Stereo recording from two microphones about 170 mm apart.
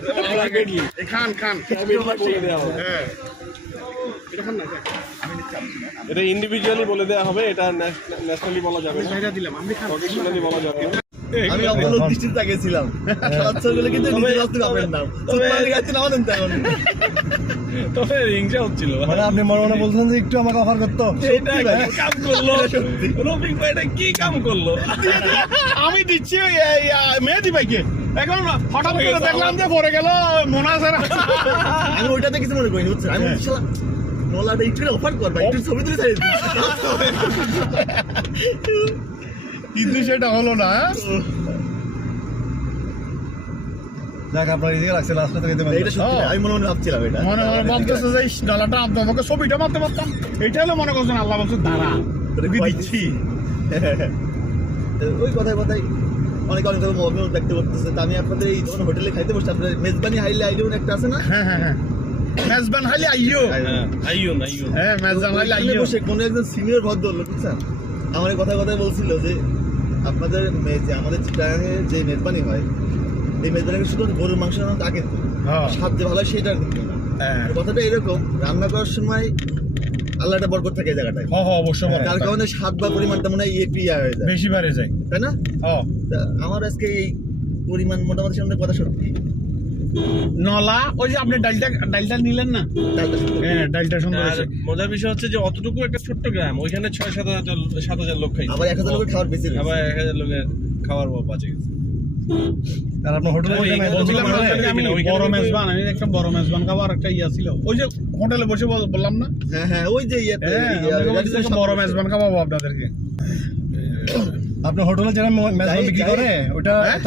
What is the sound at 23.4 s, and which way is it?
A man's voice, 10° left (ahead or behind).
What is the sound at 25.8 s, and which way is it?
Speech, 25° left (ahead or behind).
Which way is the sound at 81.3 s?
25° left (ahead or behind).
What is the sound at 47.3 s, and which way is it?
A man's voice, 25° left (ahead or behind).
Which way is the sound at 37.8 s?
35° left (ahead or behind).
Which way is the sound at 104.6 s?
15° left (ahead or behind).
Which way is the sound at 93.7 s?
15° left (ahead or behind).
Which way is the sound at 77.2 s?
20° left (ahead or behind).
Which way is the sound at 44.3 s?
35° right (ahead or behind).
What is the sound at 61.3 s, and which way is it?
Speech, 25° left (ahead or behind).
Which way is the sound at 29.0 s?
10° left (ahead or behind).